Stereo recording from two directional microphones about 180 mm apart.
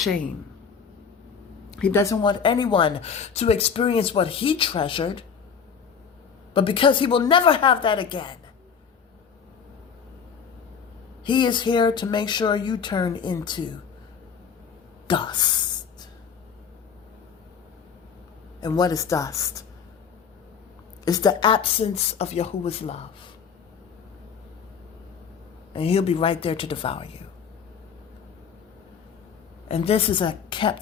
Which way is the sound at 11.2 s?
25° left (ahead or behind).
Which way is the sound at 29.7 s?
35° left (ahead or behind).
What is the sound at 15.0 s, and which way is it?
Speech, 25° left (ahead or behind).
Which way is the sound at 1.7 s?
10° left (ahead or behind).